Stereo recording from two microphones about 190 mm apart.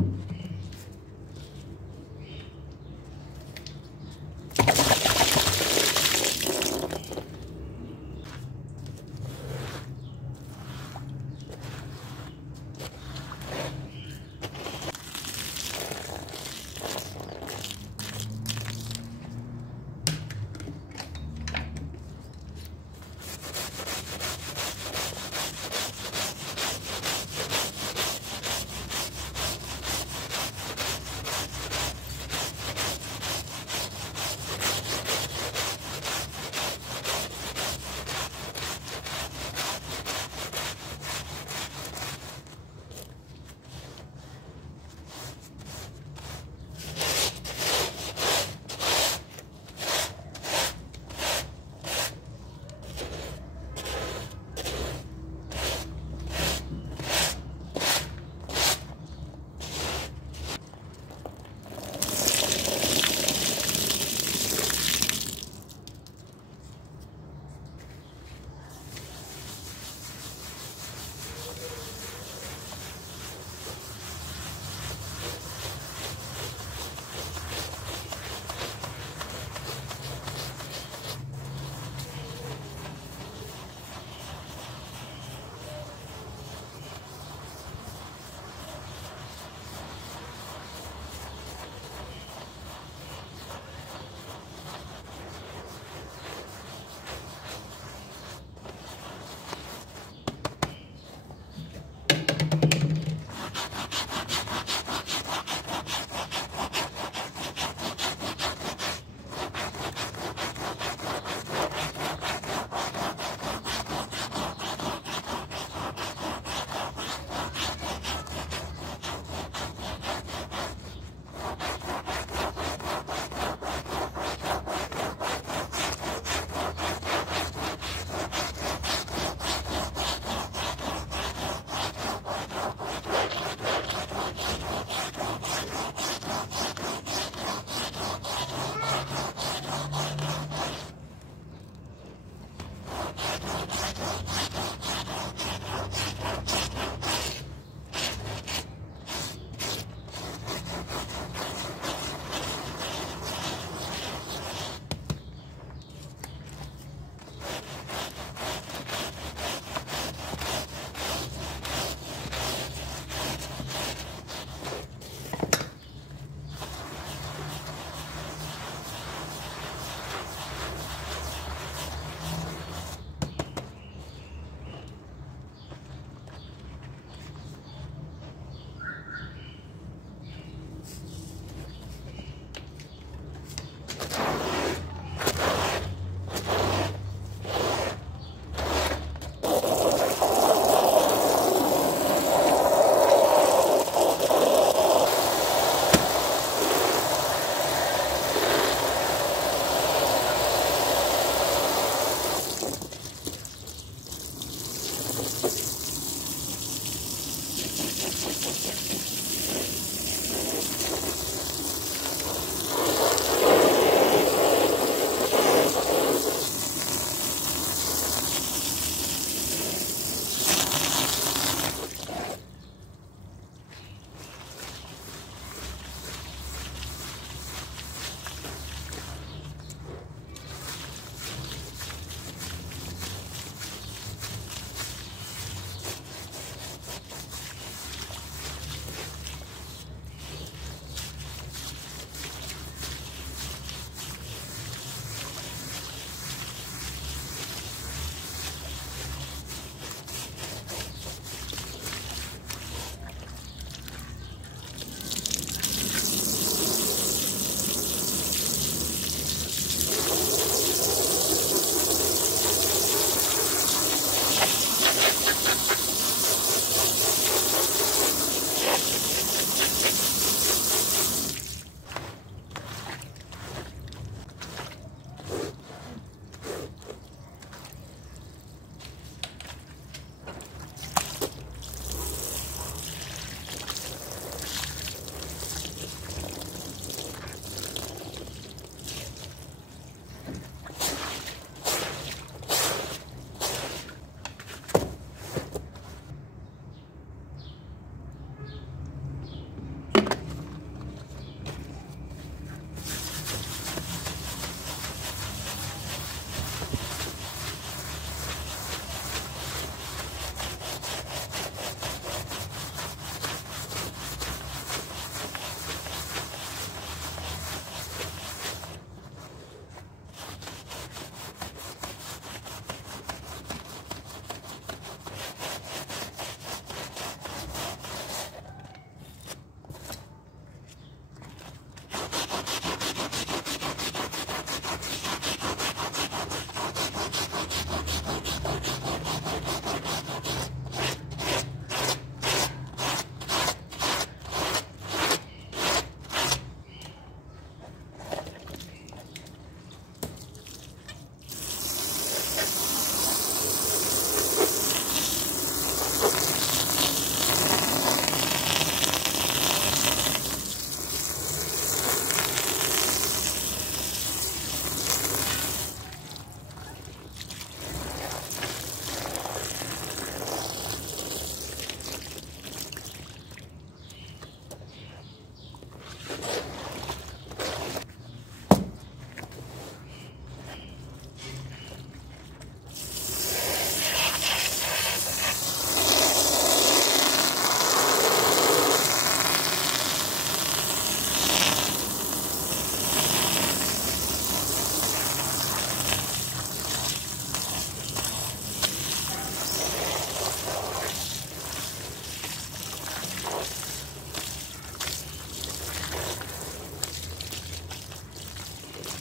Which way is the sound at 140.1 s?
5° right (ahead or behind).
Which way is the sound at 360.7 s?
10° left (ahead or behind).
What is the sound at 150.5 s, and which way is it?
Sawing, 15° left (ahead or behind).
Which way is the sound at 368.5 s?
Centre (ahead or behind).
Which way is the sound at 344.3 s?
25° right (ahead or behind).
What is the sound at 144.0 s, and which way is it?
Sawing, 25° right (ahead or behind).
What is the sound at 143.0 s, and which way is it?
Zipper, 25° right (ahead or behind).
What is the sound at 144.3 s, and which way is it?
Zipper, 5° right (ahead or behind).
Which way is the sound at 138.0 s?
25° right (ahead or behind).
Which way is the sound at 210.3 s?
10° right (ahead or behind).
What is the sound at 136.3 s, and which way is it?
Rub, 25° right (ahead or behind).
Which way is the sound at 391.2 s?
Centre (ahead or behind).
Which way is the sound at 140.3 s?
20° right (ahead or behind).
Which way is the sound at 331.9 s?
10° right (ahead or behind).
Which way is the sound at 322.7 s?
20° right (ahead or behind).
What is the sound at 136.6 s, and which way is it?
Rub, 10° right (ahead or behind).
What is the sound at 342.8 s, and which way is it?
Rub, 15° right (ahead or behind).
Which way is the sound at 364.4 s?
10° left (ahead or behind).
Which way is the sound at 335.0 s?
5° right (ahead or behind).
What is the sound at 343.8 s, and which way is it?
Sawing, 20° right (ahead or behind).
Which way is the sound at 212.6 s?
25° left (ahead or behind).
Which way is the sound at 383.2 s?
15° right (ahead or behind).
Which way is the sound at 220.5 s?
Centre (ahead or behind).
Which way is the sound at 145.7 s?
15° right (ahead or behind).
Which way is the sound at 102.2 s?
50° left (ahead or behind).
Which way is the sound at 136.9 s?
25° right (ahead or behind).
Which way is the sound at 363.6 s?
5° right (ahead or behind).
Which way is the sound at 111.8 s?
Centre (ahead or behind).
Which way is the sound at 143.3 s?
10° right (ahead or behind).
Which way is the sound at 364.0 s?
15° left (ahead or behind).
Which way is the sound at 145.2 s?
20° right (ahead or behind).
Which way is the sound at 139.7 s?
20° right (ahead or behind).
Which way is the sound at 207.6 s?
Centre (ahead or behind).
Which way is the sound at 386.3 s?
20° left (ahead or behind).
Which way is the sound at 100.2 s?
5° left (ahead or behind).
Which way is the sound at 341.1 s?
10° right (ahead or behind).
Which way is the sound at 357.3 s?
15° left (ahead or behind).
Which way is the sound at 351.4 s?
15° right (ahead or behind).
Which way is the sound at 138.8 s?
20° right (ahead or behind).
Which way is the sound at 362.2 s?
Centre (ahead or behind).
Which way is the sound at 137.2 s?
10° right (ahead or behind).